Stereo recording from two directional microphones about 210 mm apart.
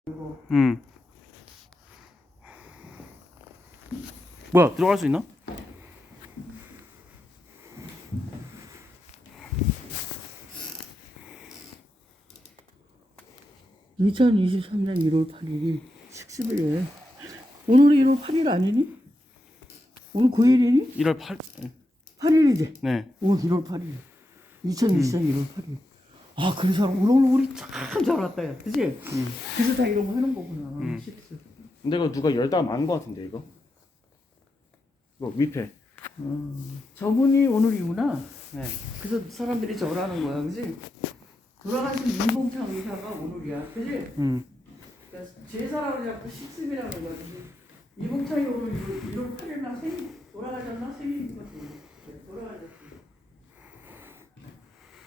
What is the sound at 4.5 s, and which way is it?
Speech, 5° right (ahead or behind).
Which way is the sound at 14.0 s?
25° right (ahead or behind).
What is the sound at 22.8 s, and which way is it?
Speech, centre (ahead or behind).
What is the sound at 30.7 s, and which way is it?
Speech, 5° right (ahead or behind).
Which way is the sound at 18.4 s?
25° right (ahead or behind).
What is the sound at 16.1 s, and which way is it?
Speech, 15° right (ahead or behind).